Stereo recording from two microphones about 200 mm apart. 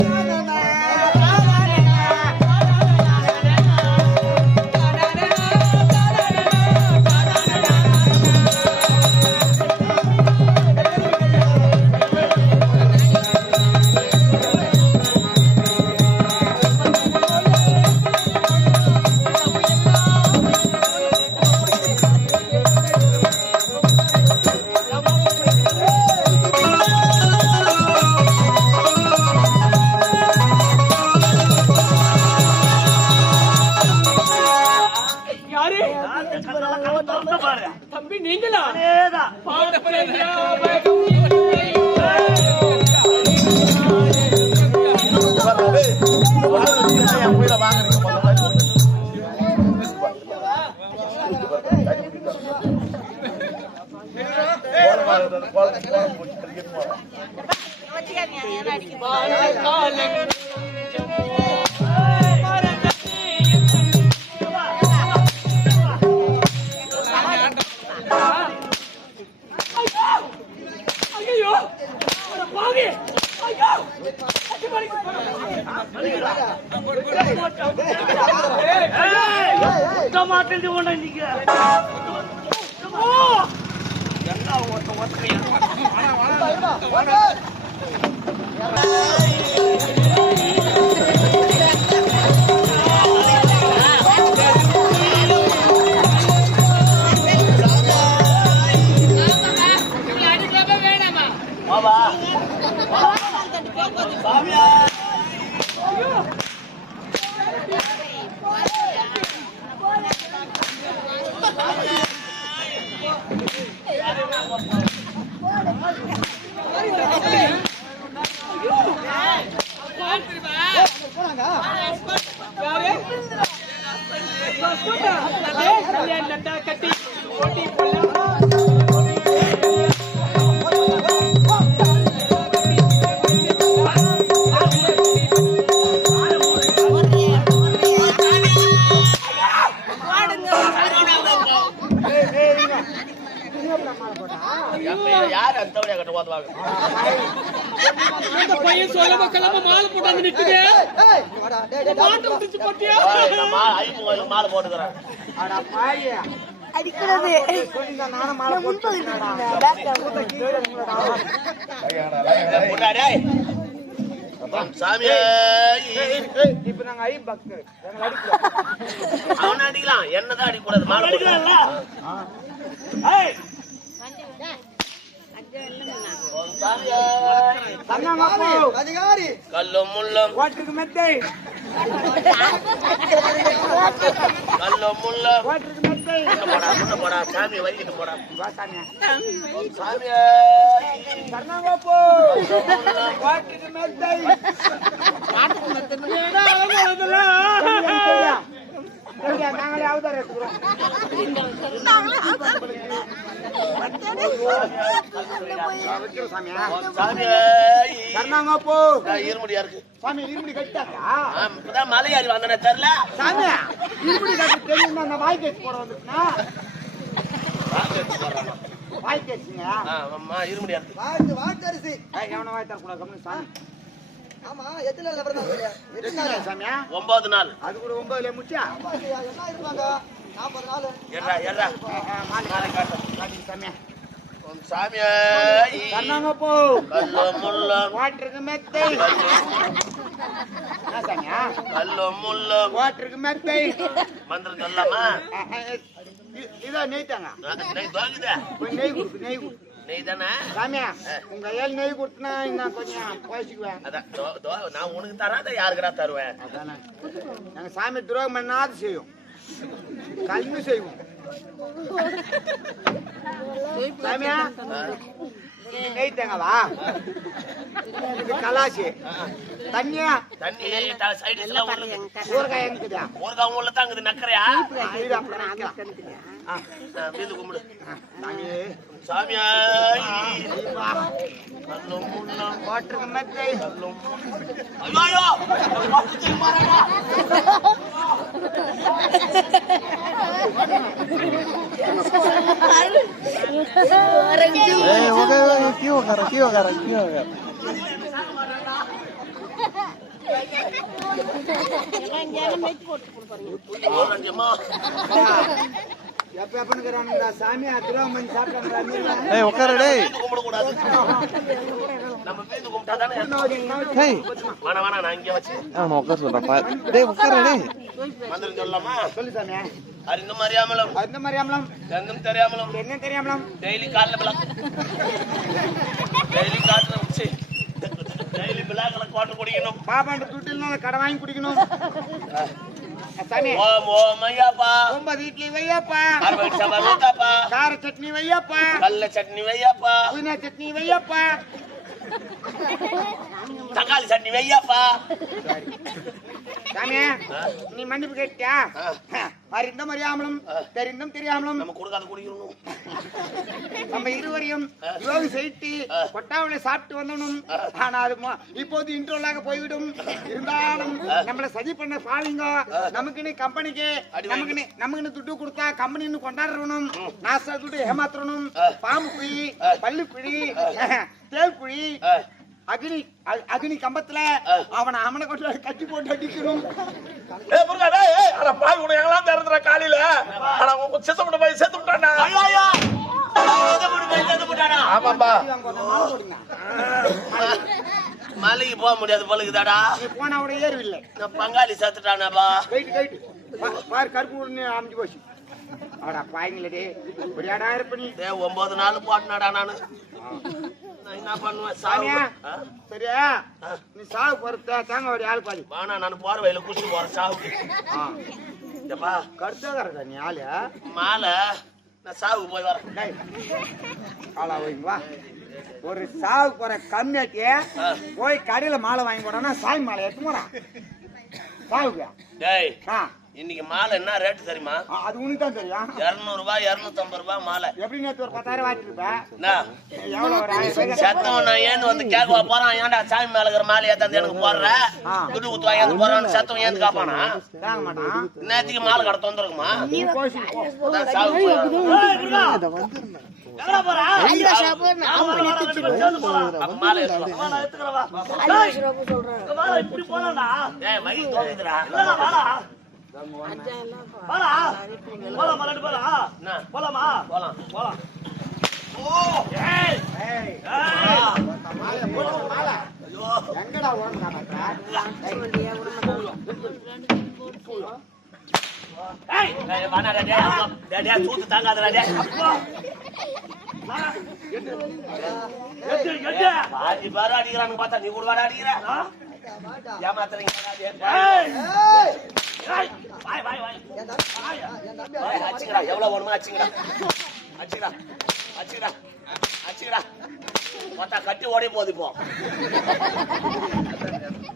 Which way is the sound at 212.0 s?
5° right (ahead or behind).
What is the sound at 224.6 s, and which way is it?
A woman's voice, 15° left (ahead or behind).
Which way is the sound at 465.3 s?
5° right (ahead or behind).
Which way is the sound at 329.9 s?
5° left (ahead or behind).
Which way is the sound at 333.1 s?
Centre (ahead or behind).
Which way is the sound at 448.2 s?
45° right (ahead or behind).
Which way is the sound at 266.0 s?
5° right (ahead or behind).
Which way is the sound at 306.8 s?
40° right (ahead or behind).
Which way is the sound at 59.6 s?
Centre (ahead or behind).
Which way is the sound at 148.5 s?
55° right (ahead or behind).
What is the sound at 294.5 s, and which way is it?
Speech, 35° right (ahead or behind).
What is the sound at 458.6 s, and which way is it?
Whip, 5° right (ahead or behind).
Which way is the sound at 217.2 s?
40° left (ahead or behind).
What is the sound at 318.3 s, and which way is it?
A man's voice, centre (ahead or behind).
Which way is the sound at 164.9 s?
5° right (ahead or behind).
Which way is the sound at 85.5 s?
55° right (ahead or behind).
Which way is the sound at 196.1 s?
20° right (ahead or behind).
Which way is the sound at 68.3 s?
10° left (ahead or behind).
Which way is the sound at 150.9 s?
55° left (ahead or behind).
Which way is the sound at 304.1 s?
25° left (ahead or behind).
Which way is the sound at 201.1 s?
30° left (ahead or behind).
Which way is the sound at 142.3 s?
50° left (ahead or behind).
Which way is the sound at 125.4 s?
Centre (ahead or behind).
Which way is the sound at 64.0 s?
10° right (ahead or behind).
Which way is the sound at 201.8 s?
20° right (ahead or behind).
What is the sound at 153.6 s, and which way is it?
A man's voice, 5° left (ahead or behind).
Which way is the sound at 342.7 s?
10° left (ahead or behind).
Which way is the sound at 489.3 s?
5° right (ahead or behind).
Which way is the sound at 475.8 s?
Centre (ahead or behind).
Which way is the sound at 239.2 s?
35° right (ahead or behind).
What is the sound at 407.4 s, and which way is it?
Speech, 55° left (ahead or behind).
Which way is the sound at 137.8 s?
15° right (ahead or behind).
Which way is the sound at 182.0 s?
50° right (ahead or behind).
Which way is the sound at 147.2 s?
25° left (ahead or behind).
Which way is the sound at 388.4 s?
Centre (ahead or behind).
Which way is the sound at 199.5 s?
10° right (ahead or behind).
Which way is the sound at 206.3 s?
Centre (ahead or behind).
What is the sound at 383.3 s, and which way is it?
Music, centre (ahead or behind).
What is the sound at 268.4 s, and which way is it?
A man's voice, centre (ahead or behind).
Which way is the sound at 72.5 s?
10° left (ahead or behind).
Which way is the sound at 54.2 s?
55° left (ahead or behind).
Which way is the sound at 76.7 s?
50° right (ahead or behind).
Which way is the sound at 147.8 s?
55° left (ahead or behind).